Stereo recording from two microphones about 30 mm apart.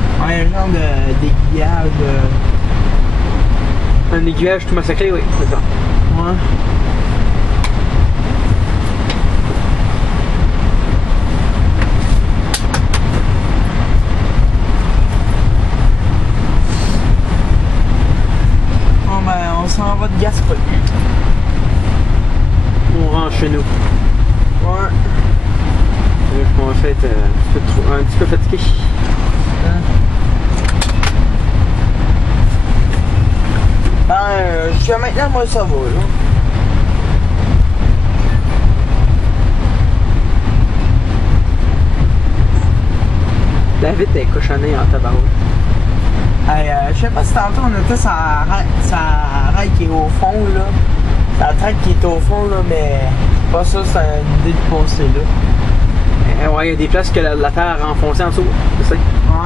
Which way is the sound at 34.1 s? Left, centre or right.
Left.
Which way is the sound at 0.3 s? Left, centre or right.
Left.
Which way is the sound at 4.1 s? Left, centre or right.
Left.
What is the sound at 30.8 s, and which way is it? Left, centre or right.
Vehicle, right.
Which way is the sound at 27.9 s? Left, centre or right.
Centre.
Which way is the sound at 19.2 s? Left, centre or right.
Left.